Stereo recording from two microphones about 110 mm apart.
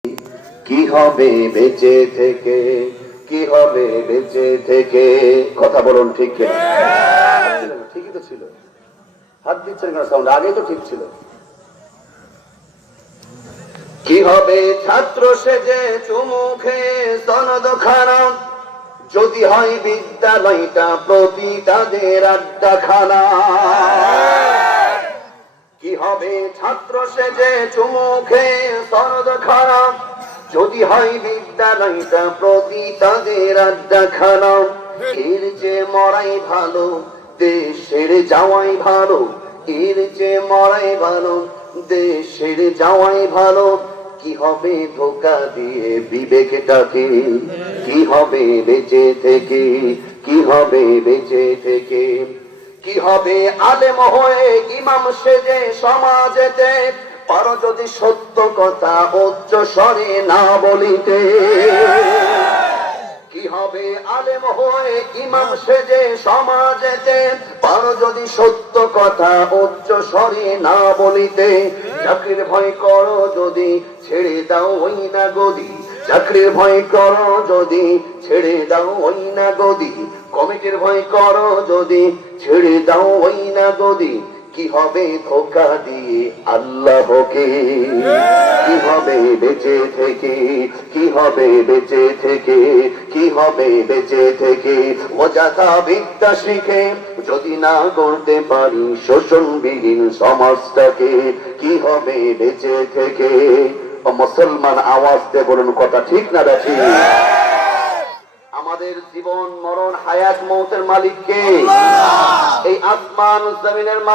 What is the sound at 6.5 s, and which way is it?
Speech, 5° left (ahead or behind).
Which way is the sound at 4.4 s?
45° left (ahead or behind).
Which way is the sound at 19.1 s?
40° left (ahead or behind).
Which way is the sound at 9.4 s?
55° left (ahead or behind).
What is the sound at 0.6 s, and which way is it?
Music, 25° left (ahead or behind).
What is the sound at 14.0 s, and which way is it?
A man's voice, 45° left (ahead or behind).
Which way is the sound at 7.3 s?
30° left (ahead or behind).